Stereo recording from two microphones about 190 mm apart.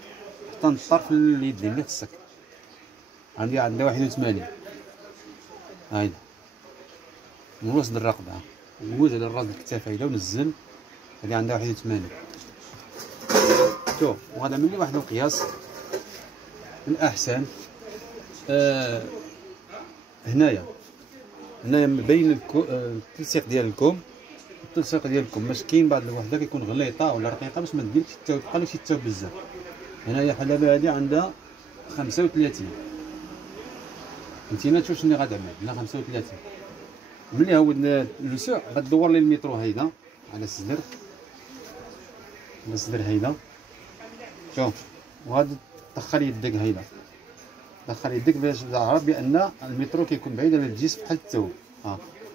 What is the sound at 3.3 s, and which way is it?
Speech, 25° left (ahead or behind).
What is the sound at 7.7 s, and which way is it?
Speech, 30° left (ahead or behind).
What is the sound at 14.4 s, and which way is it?
Speech, 25° left (ahead or behind).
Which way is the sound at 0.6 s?
25° left (ahead or behind).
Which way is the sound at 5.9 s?
25° left (ahead or behind).